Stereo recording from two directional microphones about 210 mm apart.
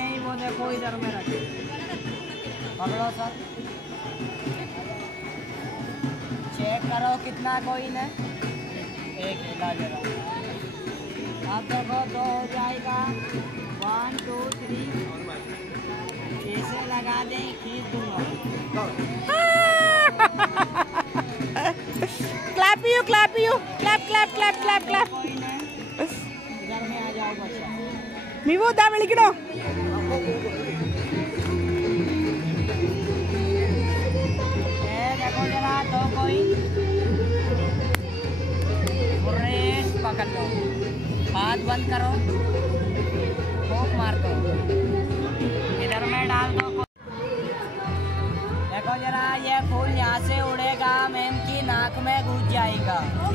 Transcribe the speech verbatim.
नहीं वो देखो इधर में रखे पकड़ो सर चेक करो कितना कॉइन है एक हिला दे रहा अब देखो तो हो जाएगा वन टू थ्री ऐसे लगा दें खींच दूंगा clap you clap you clap clap clap clap clap इधर में आ जाओ बच्चा नीवो दा विलिकणो ए देखो जरा तो कोई फ्रेश पकड़ लो हाथ बंद करो फूंक मार दो इधर में डाल दो देखो जरा ये फूल यहाँ से उड़ेगा मैम की नाक में घुस जाएगा।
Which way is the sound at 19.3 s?
10° right (ahead or behind).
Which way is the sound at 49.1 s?
20° left (ahead or behind).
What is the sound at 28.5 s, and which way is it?
Speech, 5° right (ahead or behind).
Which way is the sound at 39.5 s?
5° right (ahead or behind).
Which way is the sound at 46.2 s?
5° right (ahead or behind).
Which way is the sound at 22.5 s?
Centre (ahead or behind).